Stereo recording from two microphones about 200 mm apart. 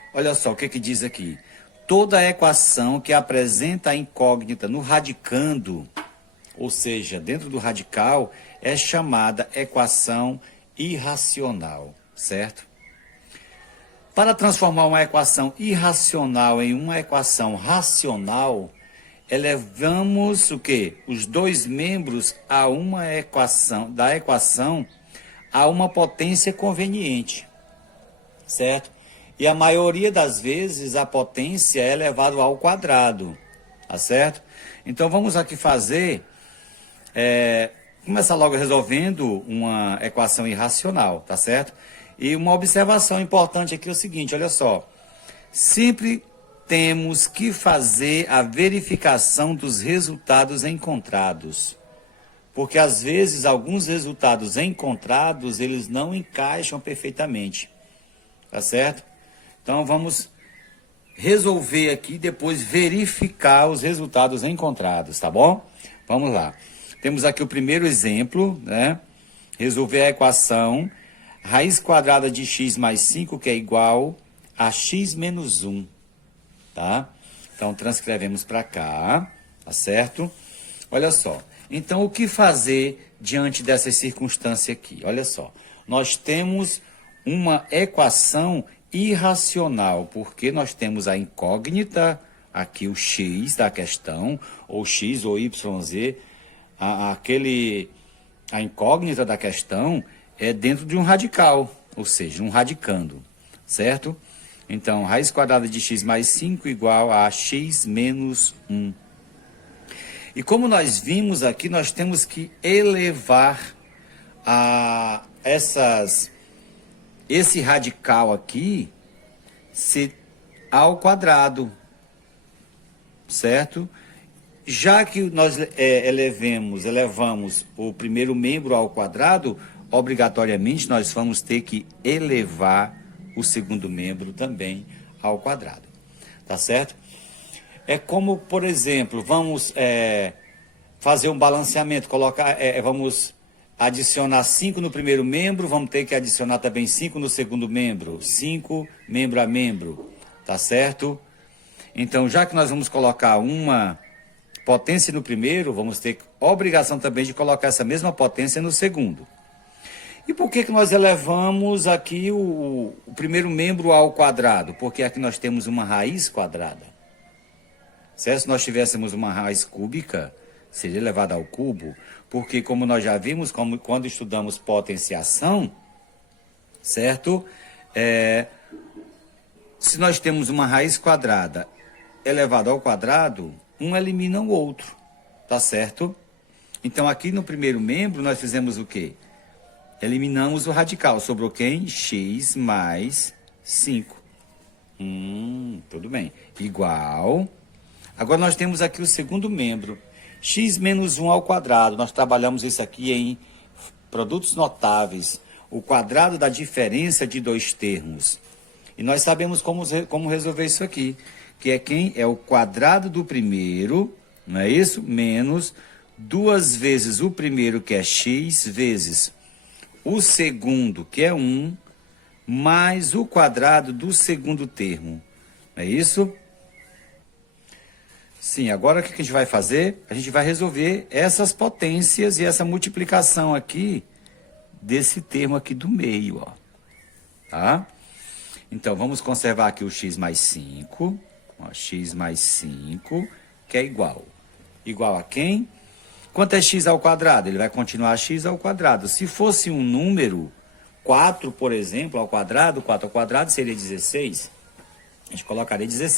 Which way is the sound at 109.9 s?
45° left (ahead or behind).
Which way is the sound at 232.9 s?
50° left (ahead or behind).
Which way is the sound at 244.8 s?
40° left (ahead or behind).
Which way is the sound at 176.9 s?
50° left (ahead or behind).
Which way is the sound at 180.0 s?
55° left (ahead or behind).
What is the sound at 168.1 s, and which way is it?
Speech, 45° left (ahead or behind).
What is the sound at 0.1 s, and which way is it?
Speech, 45° left (ahead or behind).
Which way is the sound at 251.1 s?
40° left (ahead or behind).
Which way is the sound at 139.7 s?
40° left (ahead or behind).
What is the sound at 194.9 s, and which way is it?
A man's voice, 35° left (ahead or behind).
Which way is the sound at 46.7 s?
50° left (ahead or behind).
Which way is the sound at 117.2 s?
50° left (ahead or behind).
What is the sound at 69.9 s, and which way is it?
A man's voice, 40° left (ahead or behind).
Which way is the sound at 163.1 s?
50° left (ahead or behind).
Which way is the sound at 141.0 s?
40° left (ahead or behind).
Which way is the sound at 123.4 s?
55° left (ahead or behind).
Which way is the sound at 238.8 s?
55° left (ahead or behind).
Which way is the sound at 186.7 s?
55° left (ahead or behind).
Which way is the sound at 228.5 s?
50° left (ahead or behind).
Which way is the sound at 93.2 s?
45° left (ahead or behind).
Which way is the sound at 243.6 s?
55° left (ahead or behind).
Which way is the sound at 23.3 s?
45° left (ahead or behind).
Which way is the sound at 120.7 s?
55° left (ahead or behind).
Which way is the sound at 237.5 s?
50° left (ahead or behind).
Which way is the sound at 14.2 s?
45° left (ahead or behind).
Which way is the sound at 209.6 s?
35° left (ahead or behind).